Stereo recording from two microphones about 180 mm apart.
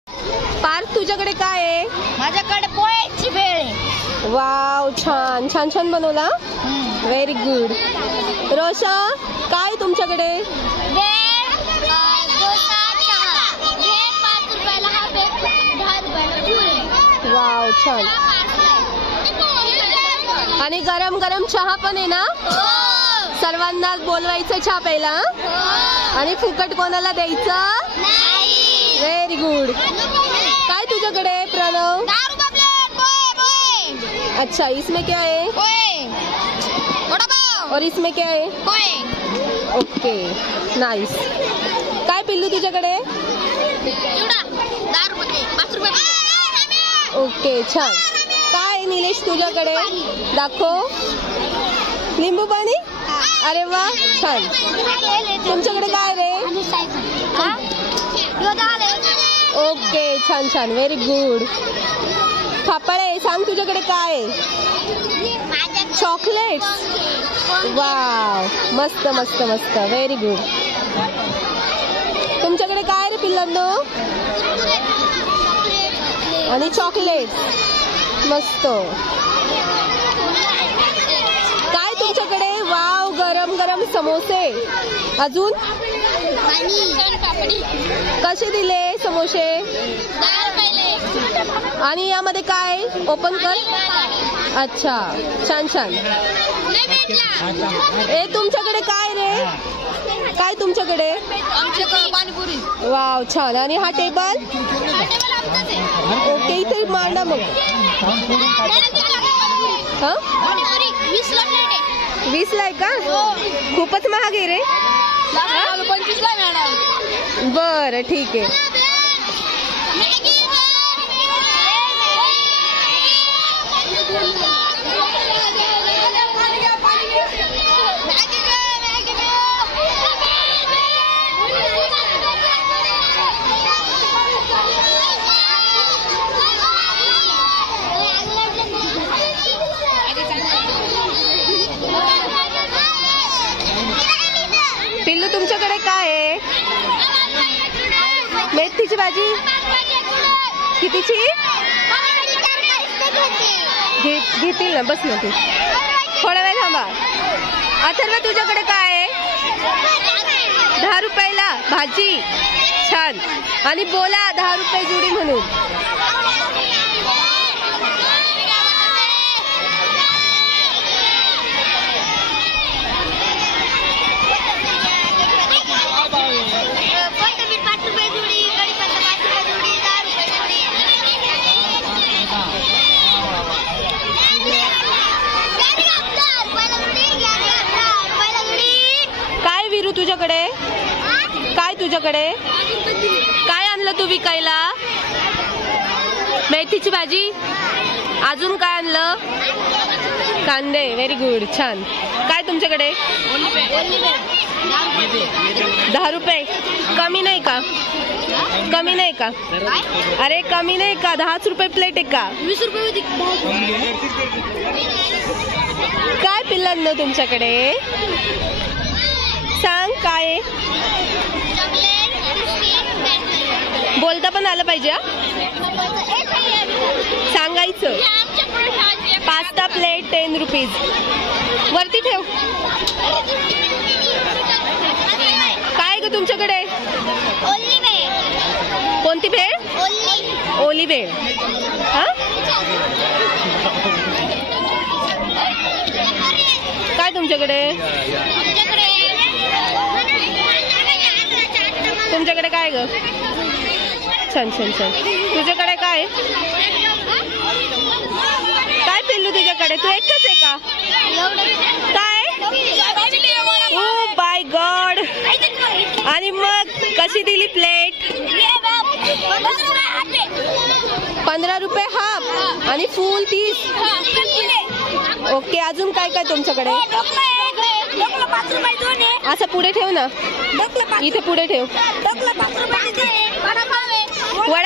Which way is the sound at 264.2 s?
10° right (ahead or behind).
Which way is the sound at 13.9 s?
25° left (ahead or behind).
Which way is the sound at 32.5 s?
15° left (ahead or behind).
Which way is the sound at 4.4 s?
15° right (ahead or behind).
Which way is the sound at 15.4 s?
55° left (ahead or behind).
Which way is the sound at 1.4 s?
10° right (ahead or behind).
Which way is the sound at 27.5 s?
Centre (ahead or behind).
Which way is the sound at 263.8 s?
10° left (ahead or behind).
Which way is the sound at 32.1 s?
Centre (ahead or behind).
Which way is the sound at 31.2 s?
25° right (ahead or behind).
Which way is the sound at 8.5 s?
35° right (ahead or behind).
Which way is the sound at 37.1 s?
25° right (ahead or behind).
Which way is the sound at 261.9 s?
10° right (ahead or behind).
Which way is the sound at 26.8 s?
20° right (ahead or behind).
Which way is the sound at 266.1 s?
5° right (ahead or behind).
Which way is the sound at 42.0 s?
30° right (ahead or behind).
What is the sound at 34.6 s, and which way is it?
A woman's voice, 30° right (ahead or behind).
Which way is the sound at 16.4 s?
60° left (ahead or behind).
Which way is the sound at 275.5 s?
10° right (ahead or behind).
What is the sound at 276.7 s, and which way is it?
Speech, centre (ahead or behind).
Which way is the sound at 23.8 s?
25° right (ahead or behind).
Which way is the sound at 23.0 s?
15° right (ahead or behind).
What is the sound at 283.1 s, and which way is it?
Speech, 15° left (ahead or behind).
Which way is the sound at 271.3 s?
5° right (ahead or behind).